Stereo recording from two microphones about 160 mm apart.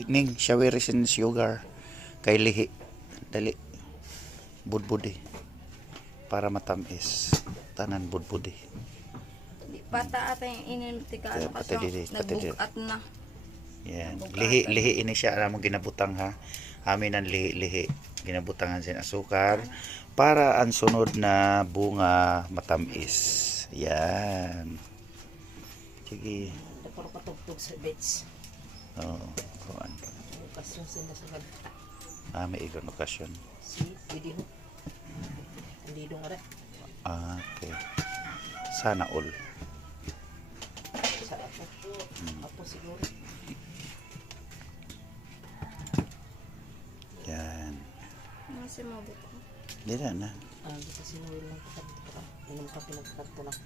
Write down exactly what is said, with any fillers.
Ning Shawi Residence Yogar kay lihi dali budbudi para matamis tanan budbudi di pata ata yung inimtika ano kasi nagbukat na yan lihi lihi ini siya alam mo ginabutang ha amin ang lihi lihi ginabutangan sin asukar para ang sunod na bunga matamis yan sige para patugtog sa beds oh kuan okasyon sila sa kadta ah may ilang okasyon si video hindi dong ara ah okay sana all sa apo hmm. apo siguro yan nasi mabot dira na ah kita sinuro lang kita inom ka pinagkakto na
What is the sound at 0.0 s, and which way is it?
Speech, centre (ahead or behind).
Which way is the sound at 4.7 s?
15° left (ahead or behind).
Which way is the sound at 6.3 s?
10° left (ahead or behind).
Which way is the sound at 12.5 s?
25° left (ahead or behind).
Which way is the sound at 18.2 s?
Centre (ahead or behind).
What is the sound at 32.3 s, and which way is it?
Speech, centre (ahead or behind).